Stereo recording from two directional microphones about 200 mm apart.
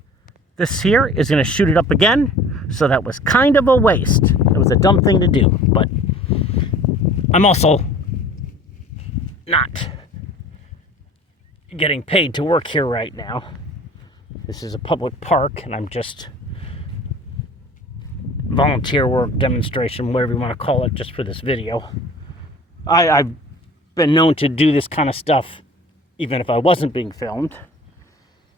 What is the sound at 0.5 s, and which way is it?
Speech, 5° left (ahead or behind).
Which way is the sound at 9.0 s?
30° left (ahead or behind).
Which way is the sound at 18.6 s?
25° left (ahead or behind).